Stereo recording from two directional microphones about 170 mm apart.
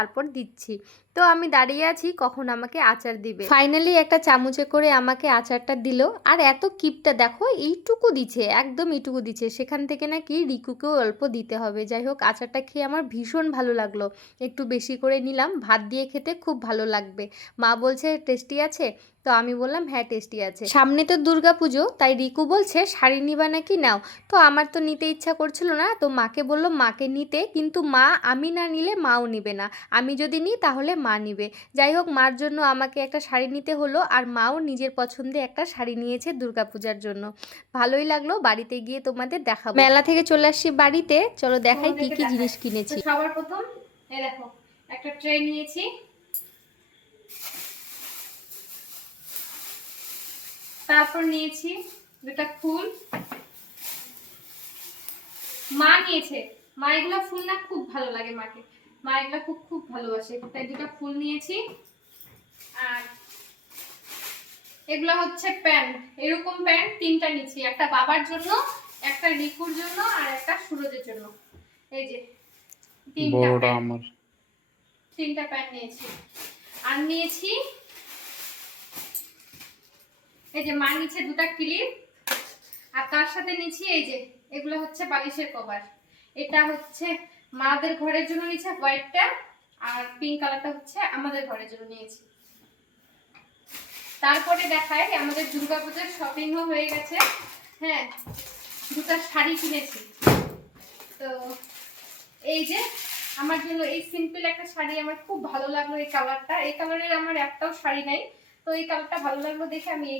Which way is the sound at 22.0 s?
20° left (ahead or behind).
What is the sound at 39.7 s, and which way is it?
A woman's voice, 30° left (ahead or behind).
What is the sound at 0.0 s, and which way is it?
A woman's voice, 20° left (ahead or behind).